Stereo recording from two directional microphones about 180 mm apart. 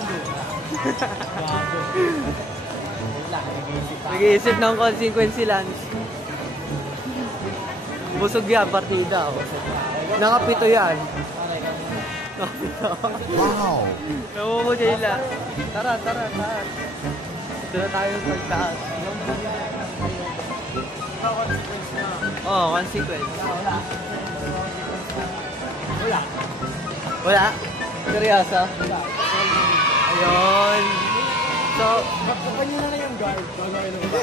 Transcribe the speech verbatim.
Nag-iisip ng consequence si Lance. Busog yan, partida. Nakapito yan. Nakapito. Wow! Namumo sila. Tara, tara, tara. Ito na tayo pagtaas. Oo, oh, consequence. Wala. Wala. Wala? Seryoso? Wala. Ayun. So, kapag nyo na na yung guard.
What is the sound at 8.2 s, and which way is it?
Speech, 10° right (ahead or behind).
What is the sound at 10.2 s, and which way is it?
Speech, 15° right (ahead or behind).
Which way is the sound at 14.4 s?
10° left (ahead or behind).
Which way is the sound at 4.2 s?
Centre (ahead or behind).